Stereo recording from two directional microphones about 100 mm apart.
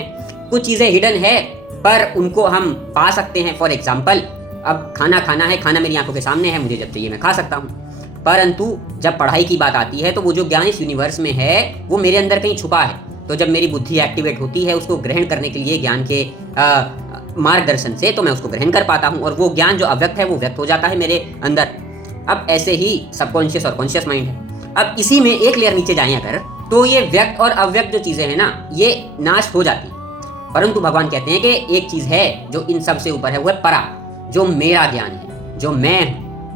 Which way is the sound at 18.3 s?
35° left (ahead or behind).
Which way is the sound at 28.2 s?
40° left (ahead or behind).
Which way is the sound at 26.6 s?
40° left (ahead or behind).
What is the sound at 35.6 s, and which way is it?
Speech, 30° left (ahead or behind).